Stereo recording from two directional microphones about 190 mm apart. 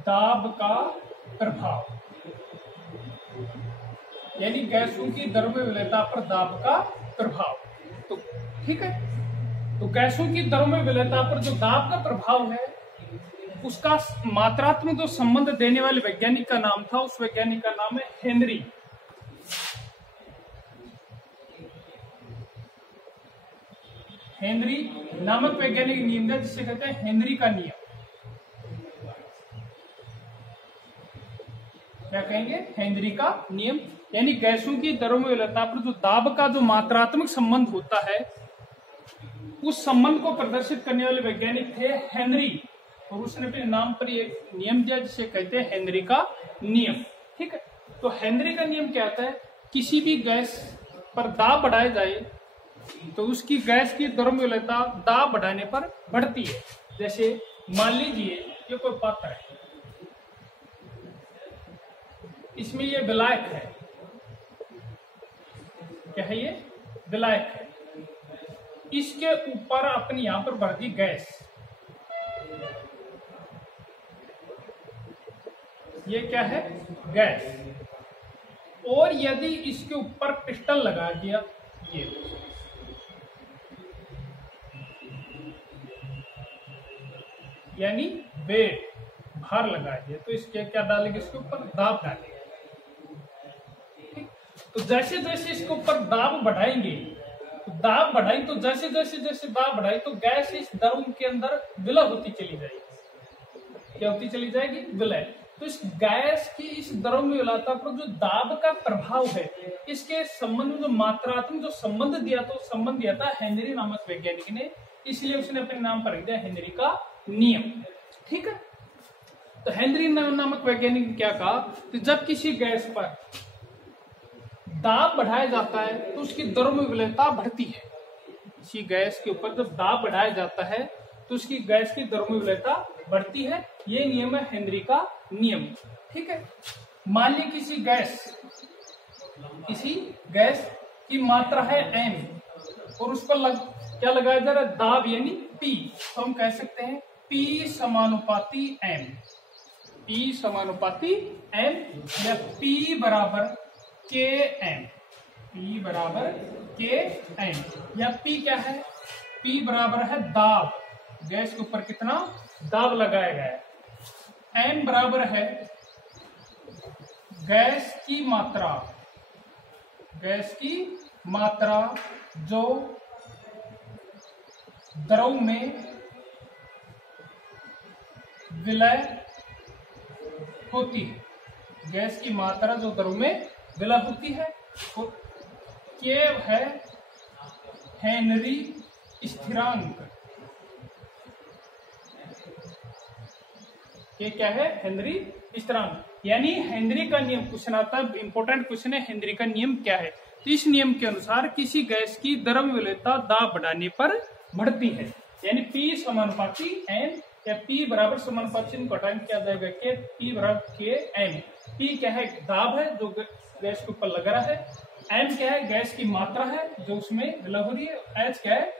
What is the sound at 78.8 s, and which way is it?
A man's voice, 5° left (ahead or behind).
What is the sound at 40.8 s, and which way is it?
A woman's voice, 10° right (ahead or behind).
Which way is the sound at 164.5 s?
20° right (ahead or behind).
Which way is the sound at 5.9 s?
20° right (ahead or behind).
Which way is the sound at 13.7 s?
10° right (ahead or behind).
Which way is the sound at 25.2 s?
20° right (ahead or behind).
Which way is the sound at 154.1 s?
10° right (ahead or behind).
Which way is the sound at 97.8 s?
Centre (ahead or behind).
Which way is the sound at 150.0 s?
25° right (ahead or behind).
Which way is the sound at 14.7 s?
5° left (ahead or behind).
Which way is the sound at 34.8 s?
Centre (ahead or behind).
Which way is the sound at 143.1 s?
15° right (ahead or behind).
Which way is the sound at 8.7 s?
20° right (ahead or behind).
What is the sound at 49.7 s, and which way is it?
A woman's voice, 25° right (ahead or behind).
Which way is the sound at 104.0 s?
Centre (ahead or behind).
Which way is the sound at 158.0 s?
15° right (ahead or behind).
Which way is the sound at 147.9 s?
15° right (ahead or behind).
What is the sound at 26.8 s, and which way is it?
A woman's voice, 20° right (ahead or behind).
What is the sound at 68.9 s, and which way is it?
A man's voice, 5° left (ahead or behind).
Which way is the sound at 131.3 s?
10° right (ahead or behind).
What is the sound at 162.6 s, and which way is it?
A man's voice, centre (ahead or behind).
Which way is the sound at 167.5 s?
20° right (ahead or behind).